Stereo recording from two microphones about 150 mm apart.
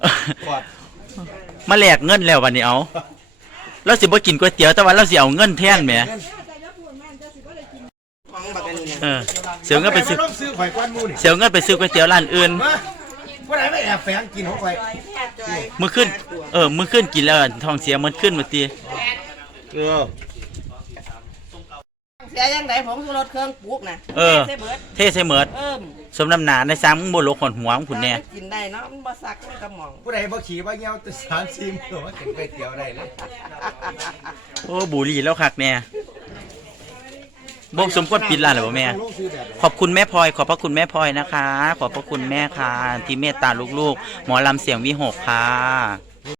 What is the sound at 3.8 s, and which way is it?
A man's voice, 10° left (ahead or behind).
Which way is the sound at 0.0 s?
5° left (ahead or behind).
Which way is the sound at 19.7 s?
70° right (ahead or behind).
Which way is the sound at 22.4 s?
Centre (ahead or behind).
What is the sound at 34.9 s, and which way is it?
A man's voice, 15° left (ahead or behind).